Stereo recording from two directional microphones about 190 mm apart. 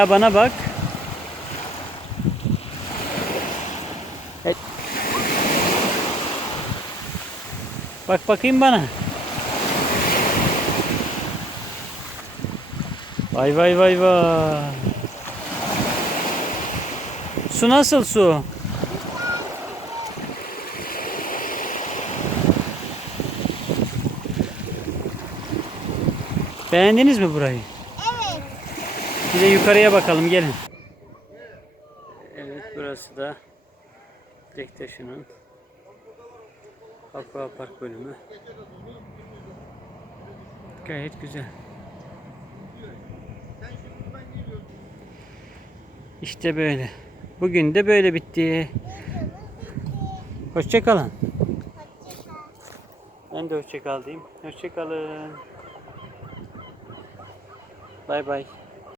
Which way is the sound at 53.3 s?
25° right (ahead or behind).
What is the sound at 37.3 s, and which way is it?
Speech, 5° left (ahead or behind).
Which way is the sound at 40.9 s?
10° left (ahead or behind).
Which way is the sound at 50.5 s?
10° right (ahead or behind).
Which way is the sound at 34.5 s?
10° left (ahead or behind).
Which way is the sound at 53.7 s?
5° right (ahead or behind).